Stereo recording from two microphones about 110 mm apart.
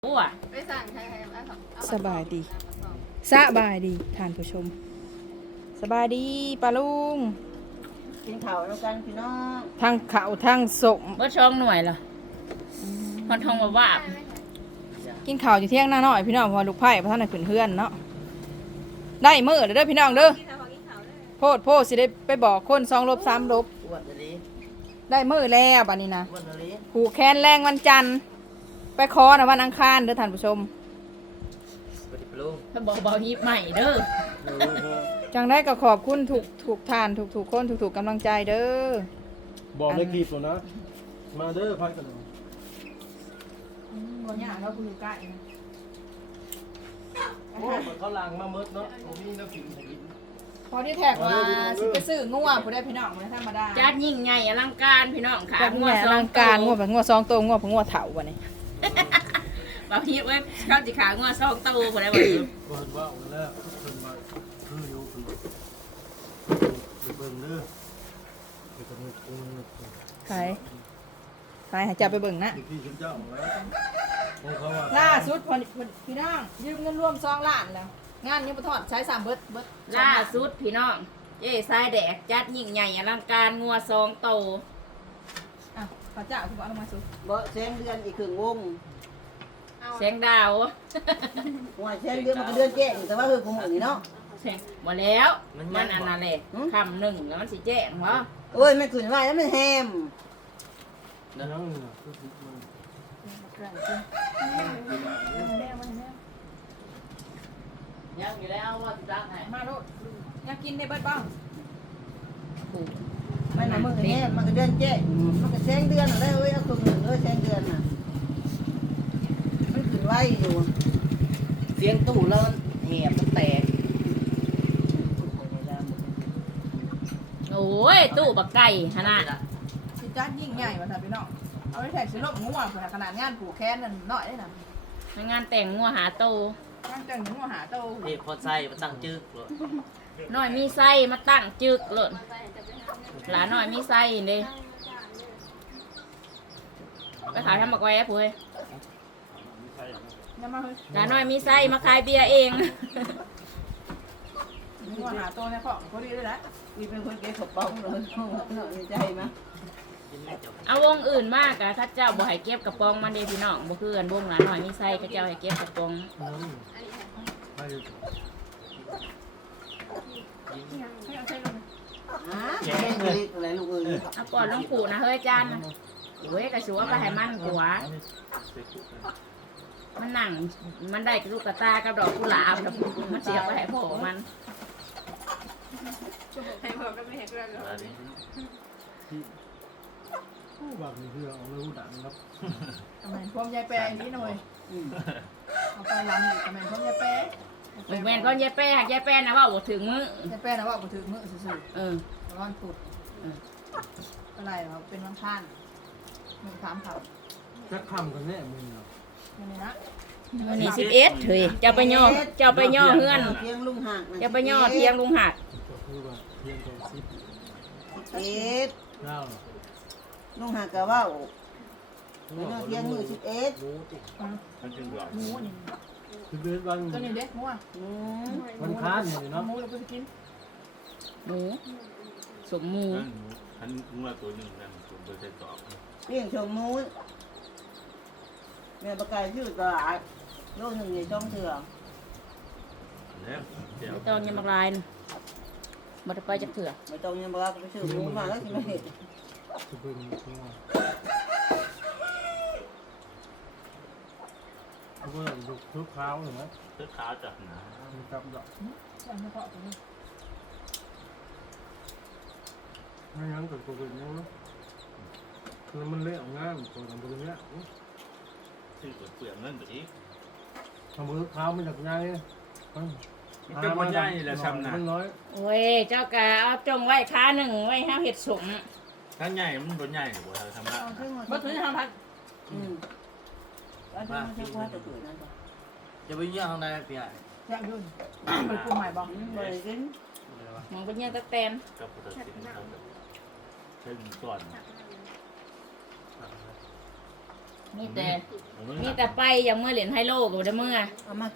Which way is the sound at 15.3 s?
Centre (ahead or behind).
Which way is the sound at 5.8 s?
5° left (ahead or behind).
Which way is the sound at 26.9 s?
15° right (ahead or behind).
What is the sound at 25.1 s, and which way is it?
Speech, 20° right (ahead or behind).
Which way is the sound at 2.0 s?
80° right.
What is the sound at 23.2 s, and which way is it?
A woman's voice, 20° right (ahead or behind).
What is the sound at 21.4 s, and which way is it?
Speech, 5° right (ahead or behind).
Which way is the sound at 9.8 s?
20° right (ahead or behind).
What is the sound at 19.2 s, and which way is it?
Speech, centre (ahead or behind).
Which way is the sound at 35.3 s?
15° right (ahead or behind).